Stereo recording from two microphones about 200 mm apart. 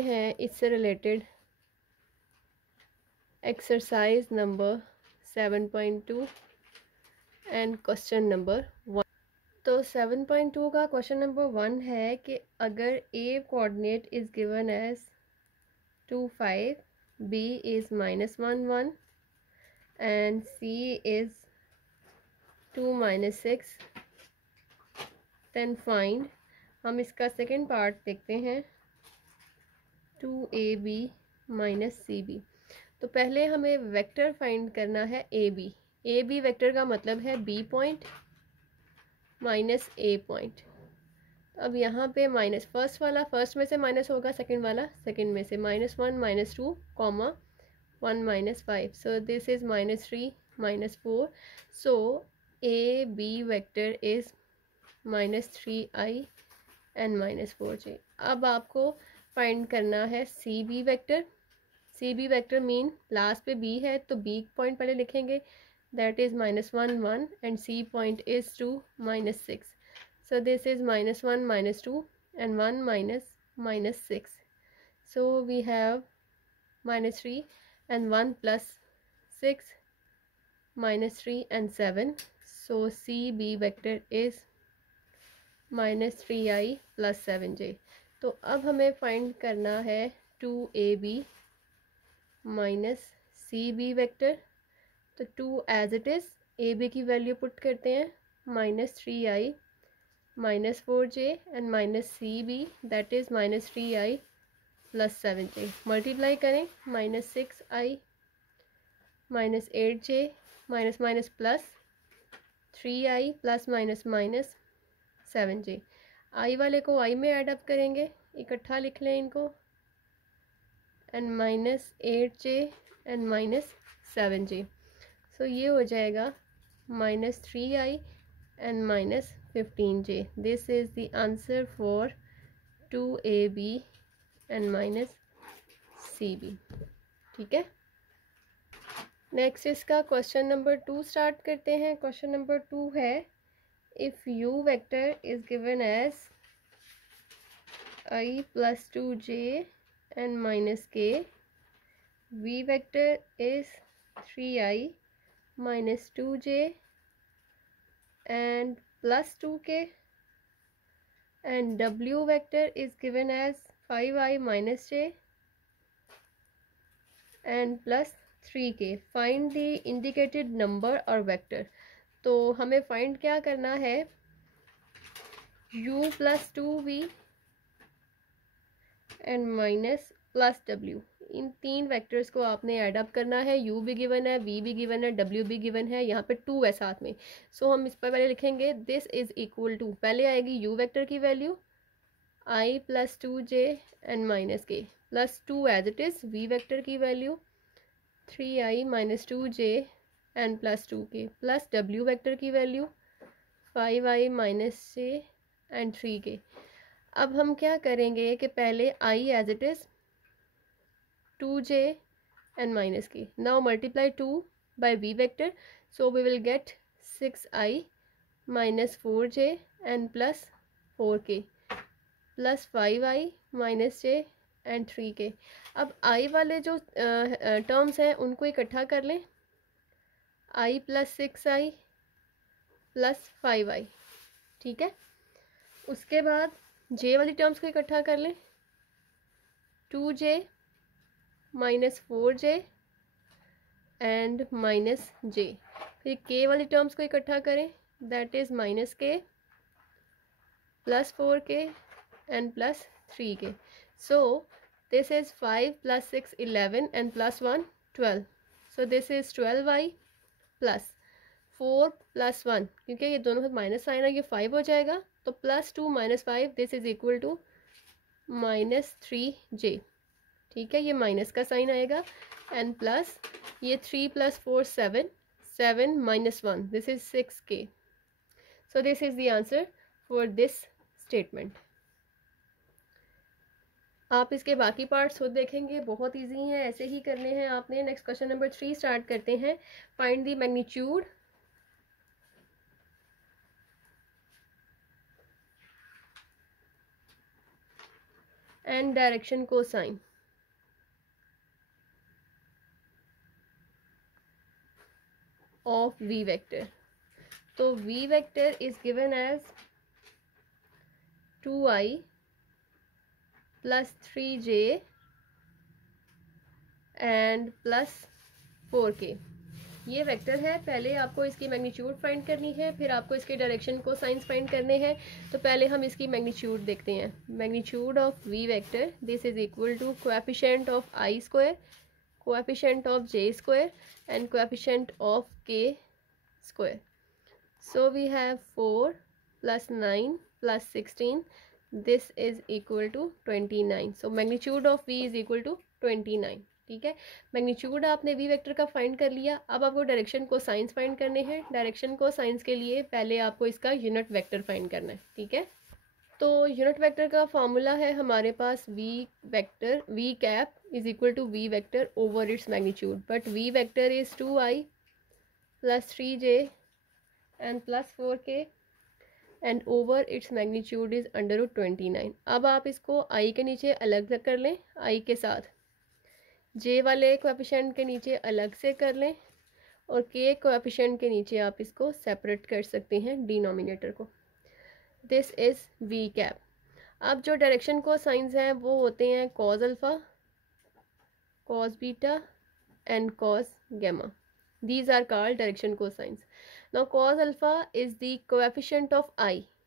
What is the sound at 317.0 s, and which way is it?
A woman's voice, 55° right (ahead or behind).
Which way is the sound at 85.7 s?
55° right (ahead or behind).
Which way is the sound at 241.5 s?
55° right (ahead or behind).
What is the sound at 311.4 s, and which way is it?
Speech, 55° right (ahead or behind).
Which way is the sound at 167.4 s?
50° right (ahead or behind).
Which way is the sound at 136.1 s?
50° right (ahead or behind).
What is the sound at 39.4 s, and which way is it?
A woman's voice, 50° right (ahead or behind).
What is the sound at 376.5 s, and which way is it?
Speech, 50° right (ahead or behind).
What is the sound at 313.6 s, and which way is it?
Speech, 50° right (ahead or behind).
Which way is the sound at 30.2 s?
50° right (ahead or behind).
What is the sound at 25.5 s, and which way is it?
A woman's voice, 50° right (ahead or behind).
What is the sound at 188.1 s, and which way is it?
Speech, 50° right (ahead or behind).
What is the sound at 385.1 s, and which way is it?
Speech, 50° right (ahead or behind).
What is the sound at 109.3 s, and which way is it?
A woman's voice, 55° right (ahead or behind).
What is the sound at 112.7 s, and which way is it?
A woman's voice, 55° right (ahead or behind).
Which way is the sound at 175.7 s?
50° right (ahead or behind).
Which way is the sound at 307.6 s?
50° right (ahead or behind).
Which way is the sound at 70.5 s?
50° right (ahead or behind).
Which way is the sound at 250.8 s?
50° right (ahead or behind).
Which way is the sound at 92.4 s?
50° right (ahead or behind).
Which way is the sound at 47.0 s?
50° right (ahead or behind).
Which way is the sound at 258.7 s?
55° right (ahead or behind).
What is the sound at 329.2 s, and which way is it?
Speech, 55° right (ahead or behind).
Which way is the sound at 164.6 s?
50° right (ahead or behind).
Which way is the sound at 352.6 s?
50° right (ahead or behind).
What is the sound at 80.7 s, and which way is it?
A woman's voice, 50° right (ahead or behind).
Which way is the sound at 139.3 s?
45° right (ahead or behind).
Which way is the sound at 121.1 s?
55° right (ahead or behind).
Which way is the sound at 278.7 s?
50° right (ahead or behind).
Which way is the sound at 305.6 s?
55° right (ahead or behind).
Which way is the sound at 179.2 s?
50° right (ahead or behind).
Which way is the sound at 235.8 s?
50° right (ahead or behind).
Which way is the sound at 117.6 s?
55° right (ahead or behind).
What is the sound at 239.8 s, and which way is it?
Speech, 55° right (ahead or behind).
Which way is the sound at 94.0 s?
55° right (ahead or behind).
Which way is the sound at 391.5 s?
55° right (ahead or behind).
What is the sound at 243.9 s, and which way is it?
Speech, 55° right (ahead or behind).